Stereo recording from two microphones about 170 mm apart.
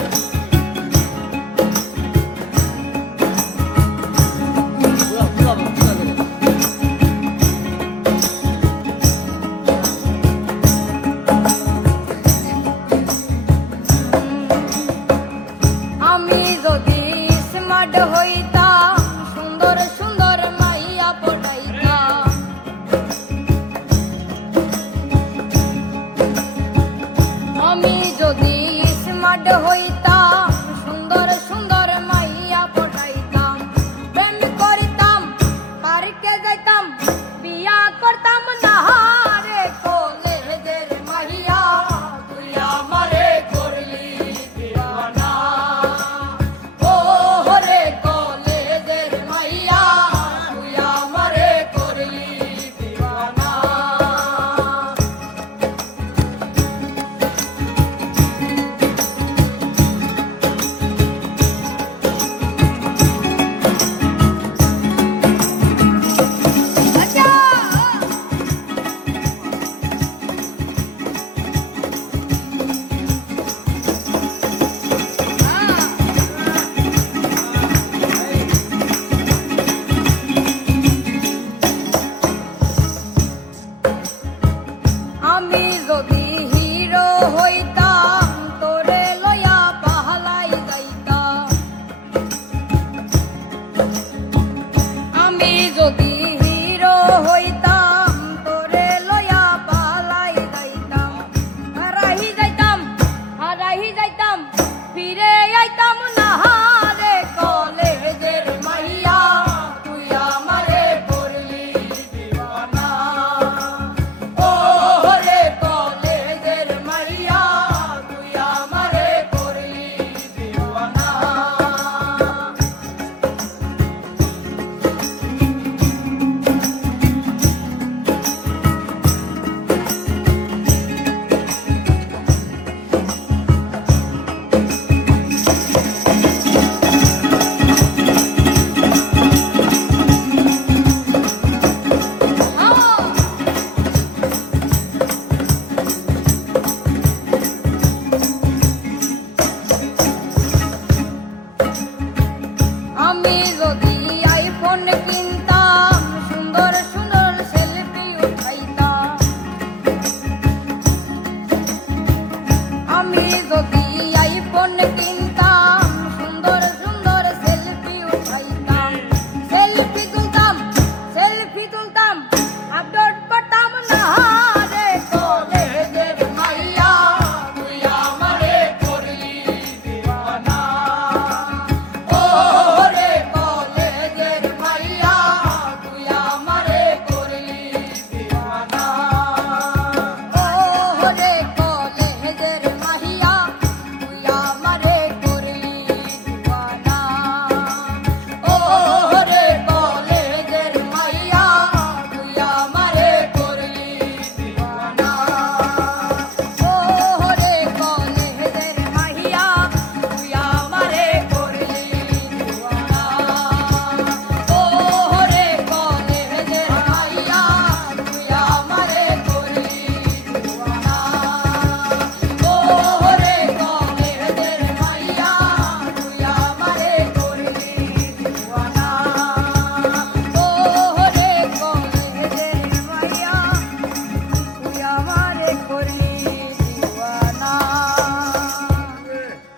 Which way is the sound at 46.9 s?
20° right (ahead or behind).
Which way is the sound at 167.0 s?
20° right (ahead or behind).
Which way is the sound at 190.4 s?
15° right (ahead or behind).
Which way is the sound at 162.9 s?
15° right (ahead or behind).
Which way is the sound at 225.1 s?
20° right (ahead or behind).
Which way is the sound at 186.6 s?
25° right (ahead or behind).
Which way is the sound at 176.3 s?
20° right (ahead or behind).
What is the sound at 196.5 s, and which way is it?
Music, 20° right (ahead or behind).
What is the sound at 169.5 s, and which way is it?
Music, 20° right (ahead or behind).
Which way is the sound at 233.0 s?
15° right (ahead or behind).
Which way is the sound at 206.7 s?
15° right (ahead or behind).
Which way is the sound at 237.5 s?
20° right (ahead or behind).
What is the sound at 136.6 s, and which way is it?
Music, 20° right (ahead or behind).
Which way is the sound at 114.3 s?
15° right (ahead or behind).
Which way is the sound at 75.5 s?
75° right (ahead or behind).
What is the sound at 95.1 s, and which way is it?
Jingle bell, 75° right (ahead or behind).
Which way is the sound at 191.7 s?
20° right (ahead or behind).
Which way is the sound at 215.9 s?
25° right (ahead or behind).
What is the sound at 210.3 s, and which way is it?
Jingle bell, 10° right (ahead or behind).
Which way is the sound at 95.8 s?
20° right (ahead or behind).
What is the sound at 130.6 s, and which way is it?
Music, 55° right (ahead or behind).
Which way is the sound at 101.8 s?
15° right (ahead or behind).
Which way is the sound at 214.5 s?
25° right (ahead or behind).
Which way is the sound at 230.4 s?
25° right (ahead or behind).